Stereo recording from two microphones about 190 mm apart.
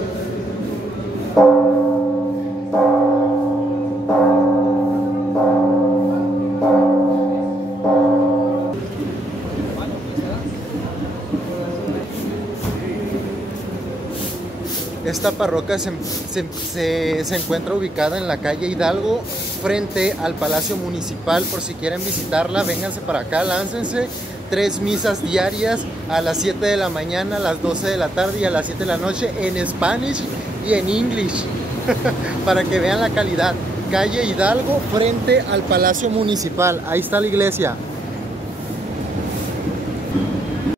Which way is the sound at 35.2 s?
60° right (ahead or behind).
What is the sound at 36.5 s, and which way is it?
Speech, 15° right (ahead or behind).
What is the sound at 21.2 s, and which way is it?
Speech, 5° right (ahead or behind).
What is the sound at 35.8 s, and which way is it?
Speech, 45° right (ahead or behind).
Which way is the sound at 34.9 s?
20° right (ahead or behind).